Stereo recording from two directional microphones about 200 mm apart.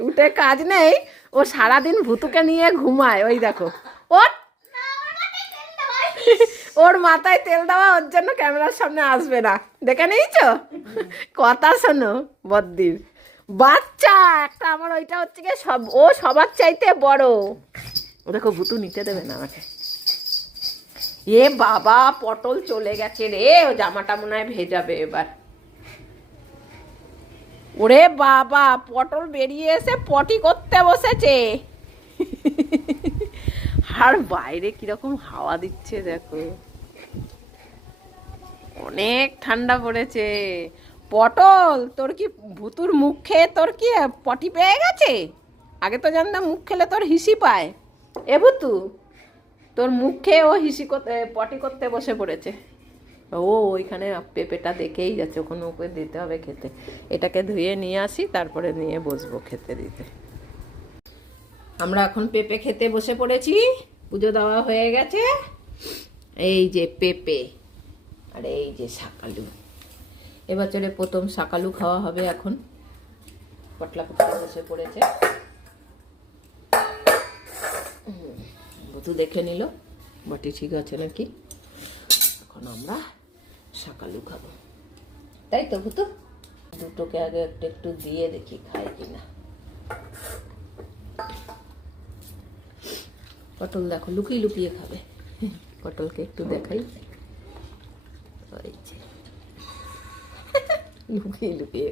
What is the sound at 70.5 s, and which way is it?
Speech, 20° left (ahead or behind).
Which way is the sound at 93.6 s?
25° left (ahead or behind).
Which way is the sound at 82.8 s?
20° left (ahead or behind).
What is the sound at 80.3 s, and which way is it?
Speech, 45° left (ahead or behind).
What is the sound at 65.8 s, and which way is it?
Speech, 55° left (ahead or behind).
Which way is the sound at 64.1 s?
45° left (ahead or behind).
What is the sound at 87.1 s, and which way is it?
Speech, 20° left (ahead or behind).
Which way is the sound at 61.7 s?
25° left (ahead or behind).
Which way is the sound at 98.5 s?
15° left (ahead or behind).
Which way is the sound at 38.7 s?
Centre (ahead or behind).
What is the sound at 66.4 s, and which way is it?
Speech, 40° left (ahead or behind).